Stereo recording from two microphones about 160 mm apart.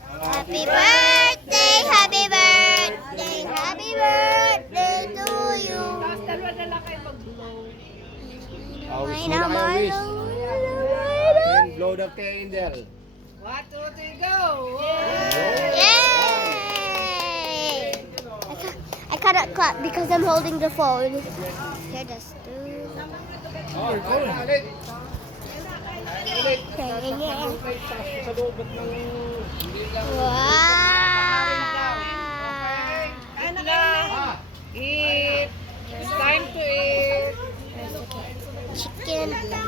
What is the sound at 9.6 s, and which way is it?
Speech, 10° right (ahead or behind).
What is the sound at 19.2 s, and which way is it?
A child's voice, 20° right (ahead or behind).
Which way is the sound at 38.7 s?
5° right (ahead or behind).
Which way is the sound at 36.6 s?
35° left (ahead or behind).